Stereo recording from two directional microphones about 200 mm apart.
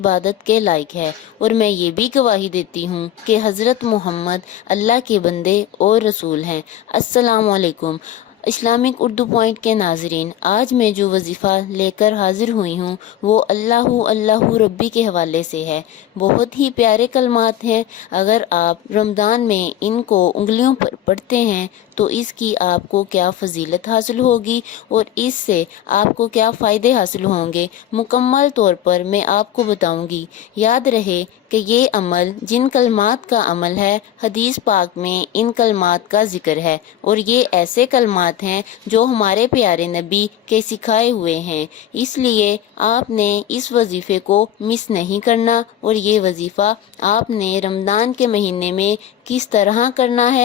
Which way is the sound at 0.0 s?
40° left (ahead or behind).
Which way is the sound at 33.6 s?
45° left (ahead or behind).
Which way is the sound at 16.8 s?
40° left (ahead or behind).